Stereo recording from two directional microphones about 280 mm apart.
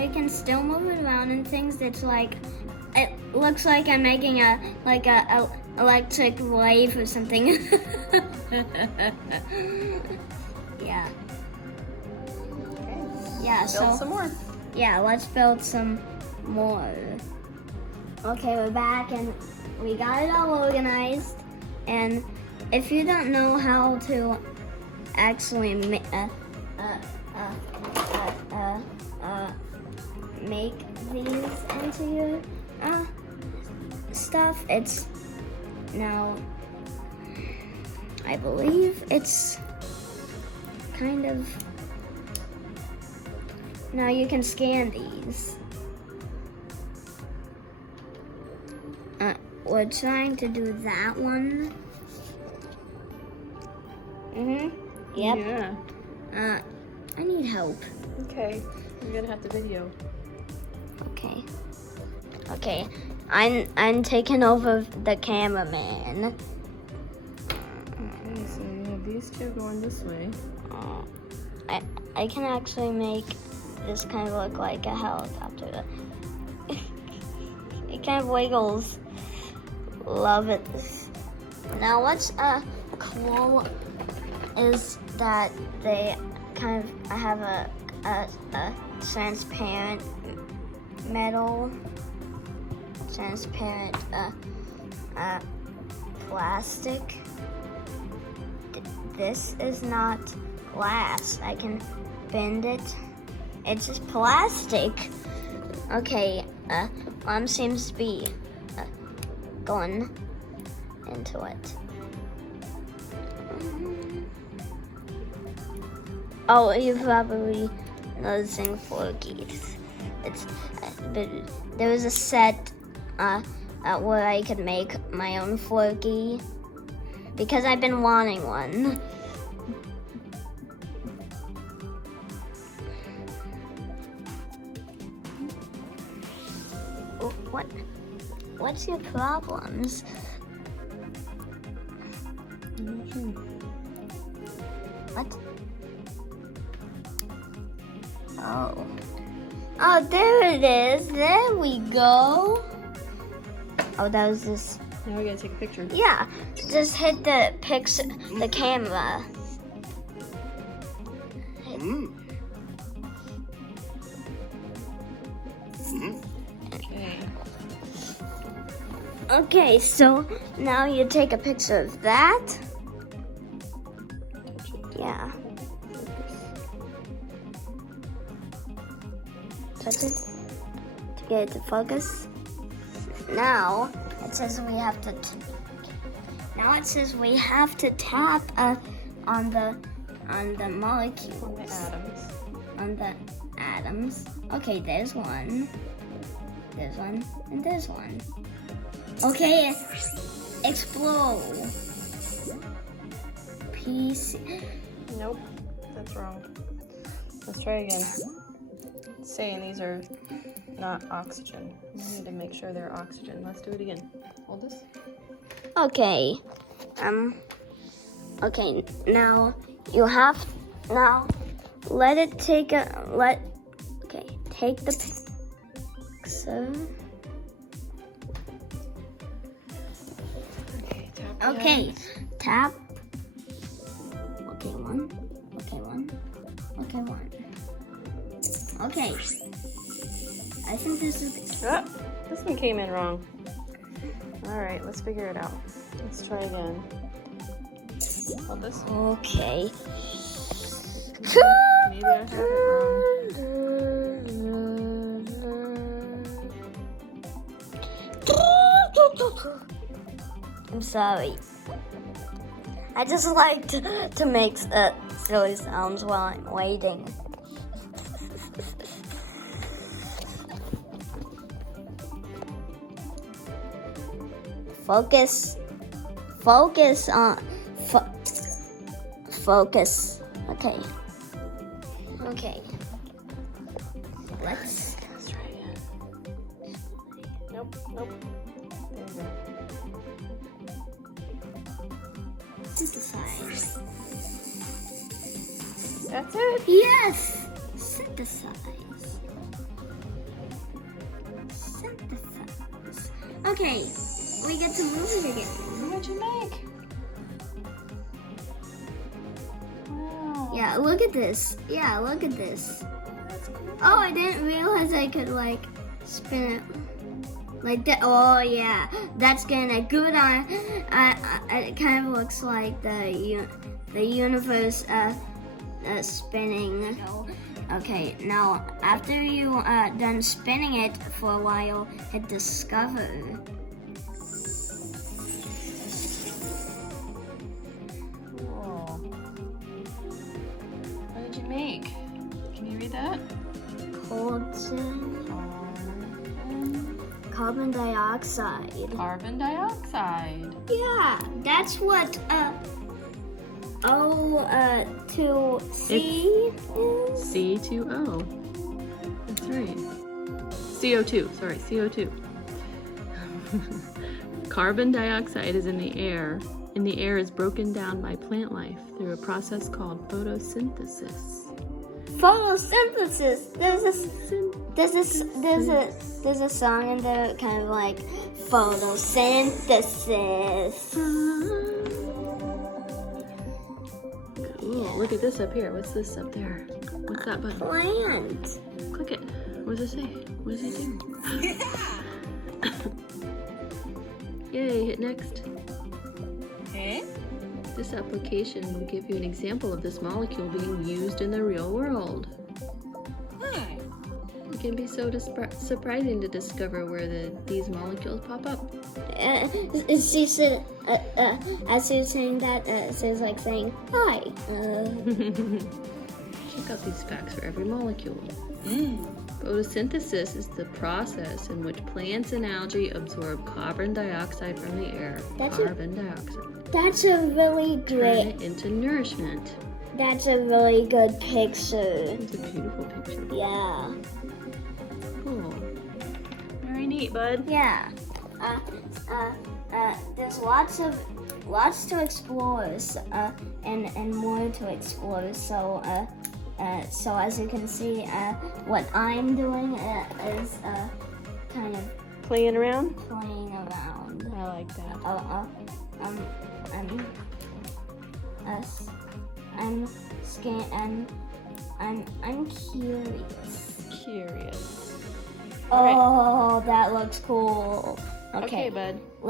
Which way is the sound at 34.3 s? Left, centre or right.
Right.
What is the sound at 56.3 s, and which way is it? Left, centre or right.
A woman's voice, right.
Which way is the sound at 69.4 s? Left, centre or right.
Centre.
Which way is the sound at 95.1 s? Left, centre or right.
Centre.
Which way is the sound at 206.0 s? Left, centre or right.
Centre.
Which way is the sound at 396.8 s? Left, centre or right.
Centre.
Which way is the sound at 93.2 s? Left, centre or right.
Centre.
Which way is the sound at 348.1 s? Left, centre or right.
Right.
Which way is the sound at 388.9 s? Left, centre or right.
Centre.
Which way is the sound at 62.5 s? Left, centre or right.
Centre.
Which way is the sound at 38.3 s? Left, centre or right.
Right.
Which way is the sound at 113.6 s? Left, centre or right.
Centre.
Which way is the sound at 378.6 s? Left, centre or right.
Right.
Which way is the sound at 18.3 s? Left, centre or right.
Centre.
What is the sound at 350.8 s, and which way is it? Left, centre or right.
Speech, right.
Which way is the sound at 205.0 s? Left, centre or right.
Centre.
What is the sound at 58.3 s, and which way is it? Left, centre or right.
A woman's voice, centre.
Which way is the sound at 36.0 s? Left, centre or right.
Right.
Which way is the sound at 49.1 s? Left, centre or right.
Right.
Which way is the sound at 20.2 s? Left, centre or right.
Right.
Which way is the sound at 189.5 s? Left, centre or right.
Right.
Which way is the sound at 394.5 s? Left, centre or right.
Centre.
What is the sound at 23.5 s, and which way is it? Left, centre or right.
A woman's voice, right.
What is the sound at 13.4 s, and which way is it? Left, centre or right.
A woman's voice, right.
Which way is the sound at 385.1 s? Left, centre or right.
Centre.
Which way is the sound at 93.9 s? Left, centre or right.
Centre.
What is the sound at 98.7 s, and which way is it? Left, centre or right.
Music, centre.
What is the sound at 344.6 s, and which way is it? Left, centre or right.
Music, right.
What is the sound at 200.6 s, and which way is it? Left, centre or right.
Speech, right.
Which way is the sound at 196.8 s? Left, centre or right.
Right.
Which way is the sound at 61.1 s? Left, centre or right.
Right.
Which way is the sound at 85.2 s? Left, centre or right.
Centre.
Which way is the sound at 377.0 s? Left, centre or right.
Centre.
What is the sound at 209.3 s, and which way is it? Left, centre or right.
A woman's voice, centre.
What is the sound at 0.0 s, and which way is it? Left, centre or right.
A woman's voice, right.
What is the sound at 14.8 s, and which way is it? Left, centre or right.
A woman's voice, right.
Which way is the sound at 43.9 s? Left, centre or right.
Right.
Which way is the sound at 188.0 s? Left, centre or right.
Centre.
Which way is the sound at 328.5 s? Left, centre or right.
Right.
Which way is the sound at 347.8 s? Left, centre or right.
Right.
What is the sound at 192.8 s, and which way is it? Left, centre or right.
Speech, right.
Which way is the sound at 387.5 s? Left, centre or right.
Right.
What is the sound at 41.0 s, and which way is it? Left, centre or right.
A woman's voice, right.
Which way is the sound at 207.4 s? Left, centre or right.
Centre.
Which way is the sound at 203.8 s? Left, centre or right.
Right.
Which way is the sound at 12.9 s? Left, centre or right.
Centre.